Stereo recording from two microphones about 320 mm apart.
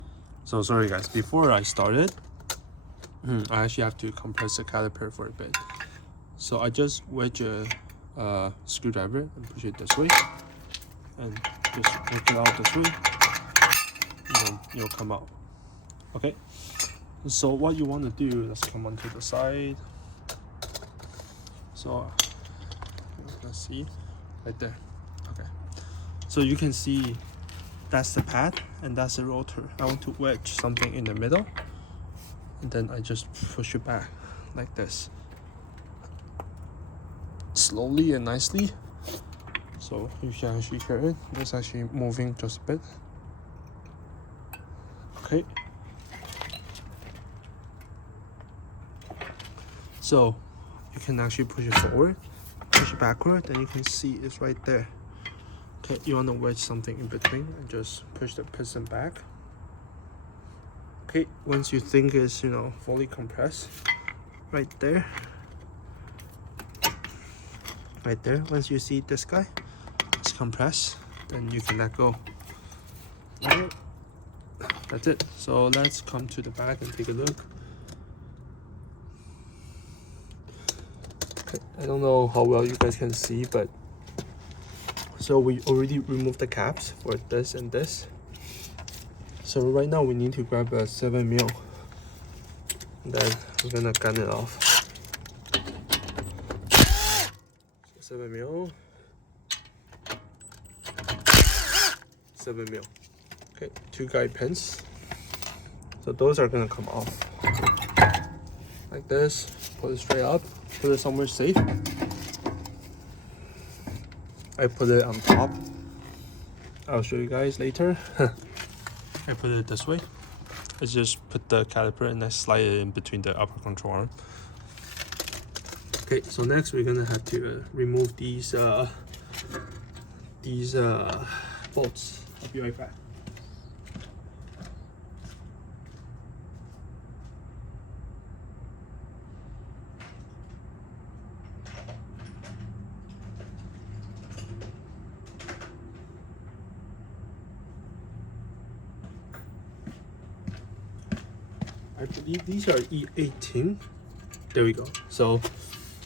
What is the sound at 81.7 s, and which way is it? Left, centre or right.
Dishes, left.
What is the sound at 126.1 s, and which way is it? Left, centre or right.
Speech, left.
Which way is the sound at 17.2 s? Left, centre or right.
Centre.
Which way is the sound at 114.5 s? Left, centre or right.
Left.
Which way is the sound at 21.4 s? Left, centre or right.
Centre.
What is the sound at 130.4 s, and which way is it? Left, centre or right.
Speech, left.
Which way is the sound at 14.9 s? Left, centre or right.
Centre.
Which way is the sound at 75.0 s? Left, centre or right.
Left.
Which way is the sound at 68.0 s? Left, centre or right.
Left.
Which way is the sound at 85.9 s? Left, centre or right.
Left.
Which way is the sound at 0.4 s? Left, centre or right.
Centre.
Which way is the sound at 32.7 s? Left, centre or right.
Centre.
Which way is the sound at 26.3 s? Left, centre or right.
Left.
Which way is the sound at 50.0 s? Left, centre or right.
Left.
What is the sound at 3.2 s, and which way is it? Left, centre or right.
Speech, centre.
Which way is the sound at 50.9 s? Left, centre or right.
Left.